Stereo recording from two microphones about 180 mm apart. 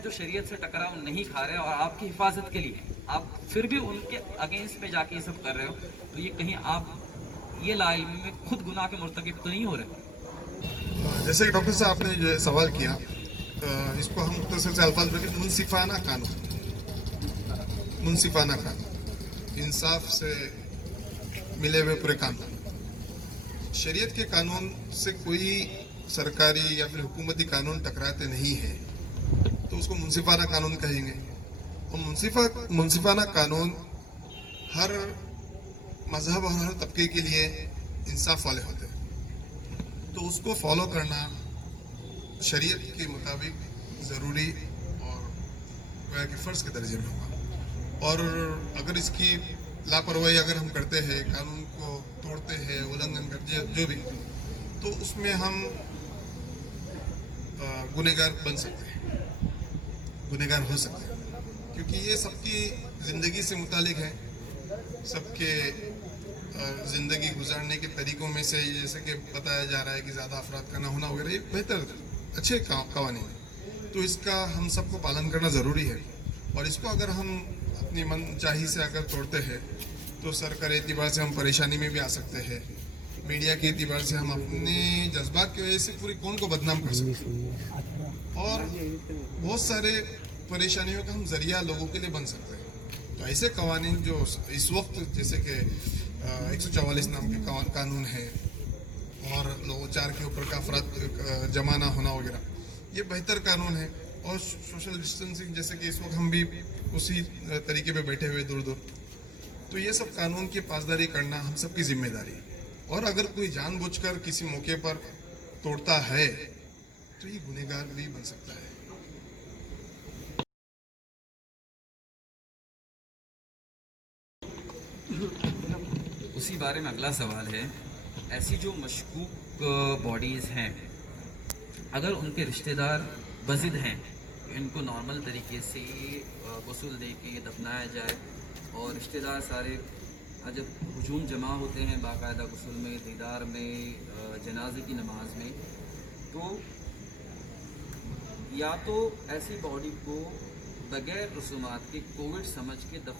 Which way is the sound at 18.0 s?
20° left (ahead or behind).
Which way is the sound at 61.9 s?
20° left (ahead or behind).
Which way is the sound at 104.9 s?
20° left (ahead or behind).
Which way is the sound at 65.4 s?
20° left (ahead or behind).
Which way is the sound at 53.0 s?
20° left (ahead or behind).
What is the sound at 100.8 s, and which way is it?
A man's voice, centre (ahead or behind).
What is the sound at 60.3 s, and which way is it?
A man's voice, 20° left (ahead or behind).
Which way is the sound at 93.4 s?
20° left (ahead or behind).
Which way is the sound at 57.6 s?
20° left (ahead or behind).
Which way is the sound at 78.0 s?
20° left (ahead or behind).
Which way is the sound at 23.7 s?
20° left (ahead or behind).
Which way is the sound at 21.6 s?
20° left (ahead or behind).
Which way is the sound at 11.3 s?
20° left (ahead or behind).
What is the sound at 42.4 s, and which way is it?
A man's voice, 20° left (ahead or behind).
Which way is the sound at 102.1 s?
Centre (ahead or behind).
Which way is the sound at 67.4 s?
20° left (ahead or behind).